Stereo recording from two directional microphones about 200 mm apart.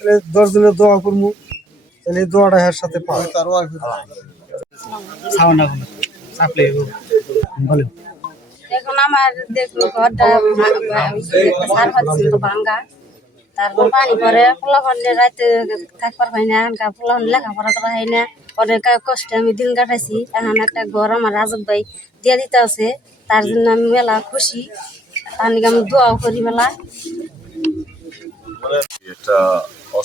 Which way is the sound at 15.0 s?
5° left (ahead or behind).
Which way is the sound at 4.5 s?
35° right (ahead or behind).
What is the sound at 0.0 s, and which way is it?
Speech, 5° left (ahead or behind).